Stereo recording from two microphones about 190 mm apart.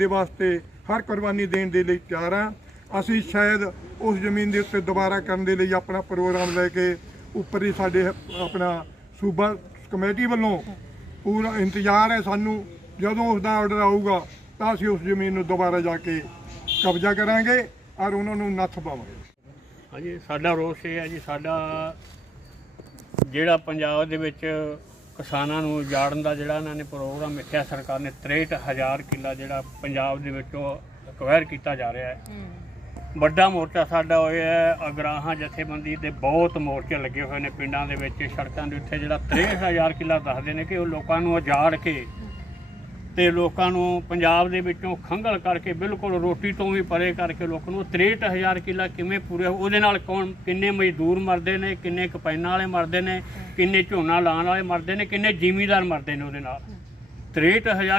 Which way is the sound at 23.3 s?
5° left (ahead or behind).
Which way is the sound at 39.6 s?
15° left (ahead or behind).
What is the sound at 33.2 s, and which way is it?
Speech, 5° right (ahead or behind).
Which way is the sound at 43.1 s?
5° right (ahead or behind).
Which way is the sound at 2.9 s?
15° left (ahead or behind).